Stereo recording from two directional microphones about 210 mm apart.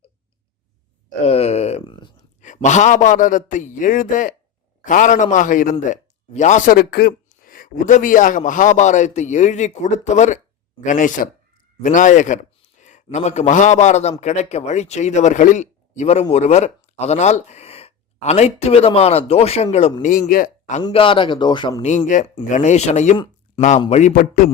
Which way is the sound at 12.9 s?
35° left (ahead or behind).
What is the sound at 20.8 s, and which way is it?
Speech, 25° left (ahead or behind).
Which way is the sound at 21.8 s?
35° left (ahead or behind).